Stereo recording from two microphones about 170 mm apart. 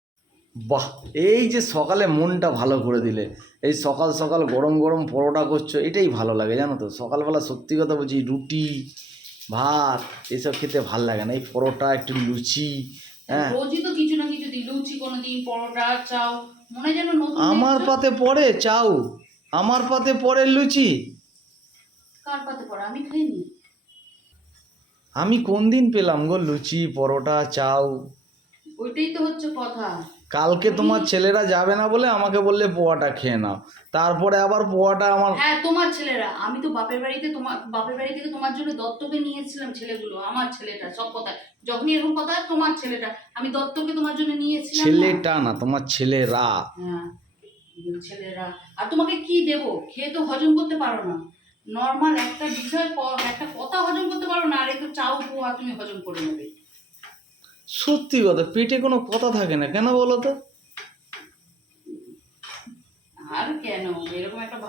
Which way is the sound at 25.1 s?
30° right (ahead or behind).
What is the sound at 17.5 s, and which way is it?
A man's voice, 35° right (ahead or behind).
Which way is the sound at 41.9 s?
15° right (ahead or behind).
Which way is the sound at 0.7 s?
15° right (ahead or behind).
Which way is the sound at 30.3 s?
25° right (ahead or behind).